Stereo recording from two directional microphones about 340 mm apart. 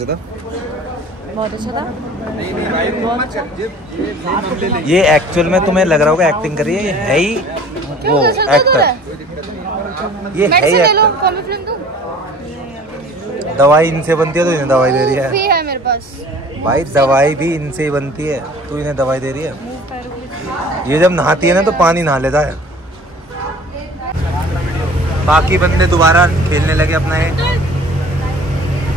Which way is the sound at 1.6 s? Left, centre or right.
Centre.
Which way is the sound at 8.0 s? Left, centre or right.
Right.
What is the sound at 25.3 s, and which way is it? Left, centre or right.
Speech, centre.